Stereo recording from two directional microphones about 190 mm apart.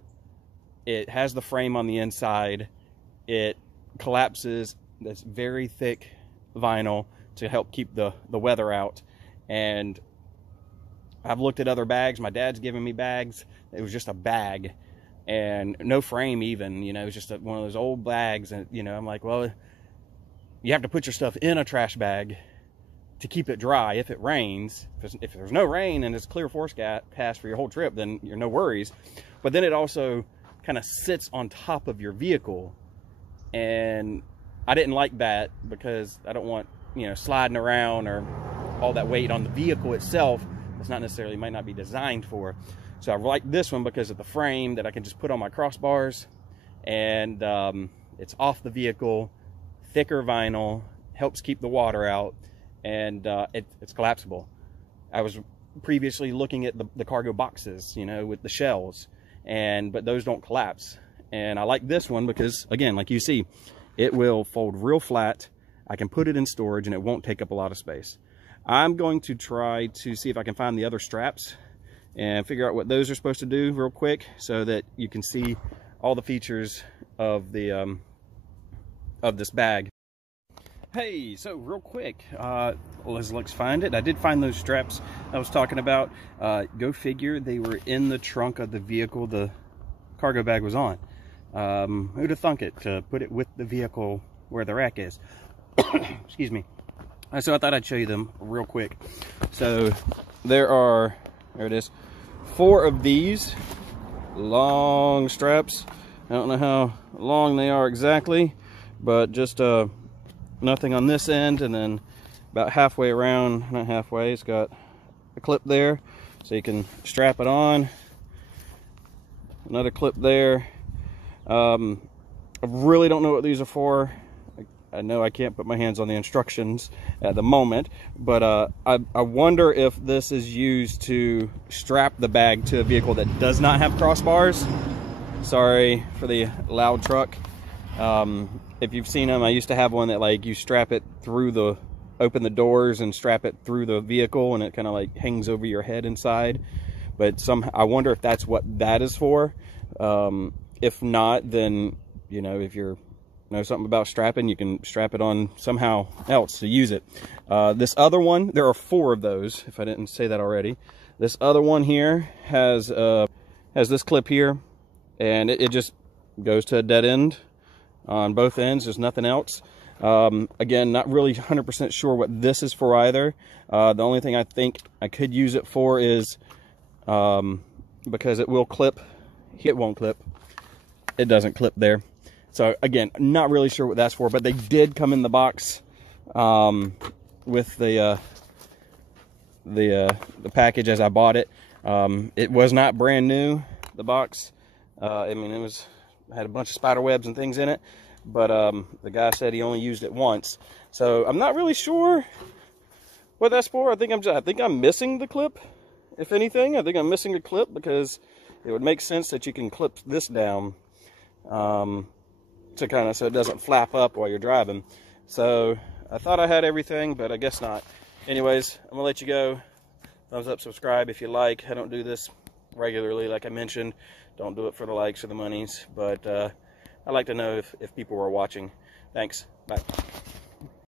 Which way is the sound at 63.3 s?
25° right (ahead or behind).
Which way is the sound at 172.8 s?
15° right (ahead or behind).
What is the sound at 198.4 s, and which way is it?
Speech, 5° right (ahead or behind).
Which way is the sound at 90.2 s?
10° right (ahead or behind).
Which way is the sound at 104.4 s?
5° right (ahead or behind).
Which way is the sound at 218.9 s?
5° right (ahead or behind).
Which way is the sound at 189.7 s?
30° right (ahead or behind).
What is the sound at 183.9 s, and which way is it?
Speech, 15° right (ahead or behind).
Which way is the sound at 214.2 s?
40° right (ahead or behind).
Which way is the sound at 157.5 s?
15° right (ahead or behind).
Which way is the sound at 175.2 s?
15° right (ahead or behind).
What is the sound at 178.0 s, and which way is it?
Speech, 5° right (ahead or behind).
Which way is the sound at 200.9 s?
30° right (ahead or behind).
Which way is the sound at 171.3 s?
30° right (ahead or behind).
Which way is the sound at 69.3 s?
5° right (ahead or behind).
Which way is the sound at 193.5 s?
15° right (ahead or behind).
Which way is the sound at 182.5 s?
20° right (ahead or behind).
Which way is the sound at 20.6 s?
Centre (ahead or behind).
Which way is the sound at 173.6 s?
25° right (ahead or behind).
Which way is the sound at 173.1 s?
40° right (ahead or behind).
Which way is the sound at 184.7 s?
20° right (ahead or behind).